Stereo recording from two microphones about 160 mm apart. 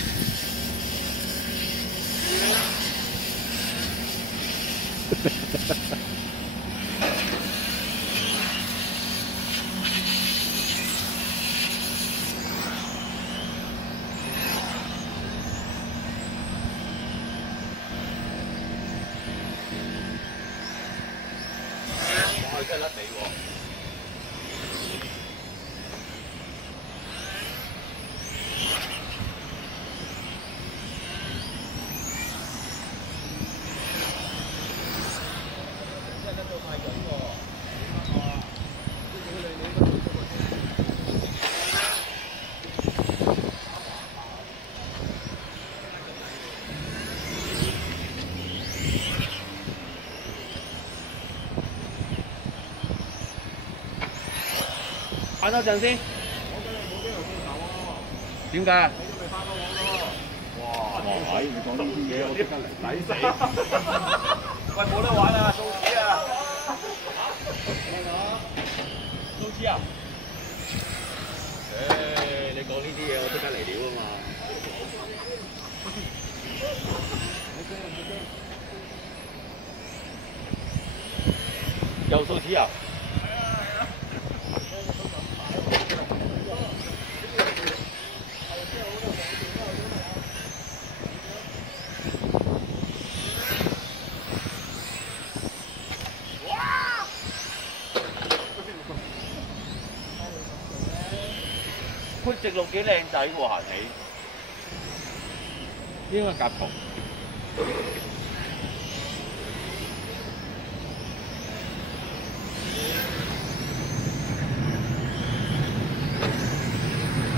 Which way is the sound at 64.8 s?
15° right (ahead or behind).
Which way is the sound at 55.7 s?
60° right (ahead or behind).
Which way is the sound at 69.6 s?
45° right (ahead or behind).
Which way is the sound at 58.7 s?
85° right.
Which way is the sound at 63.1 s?
5° left (ahead or behind).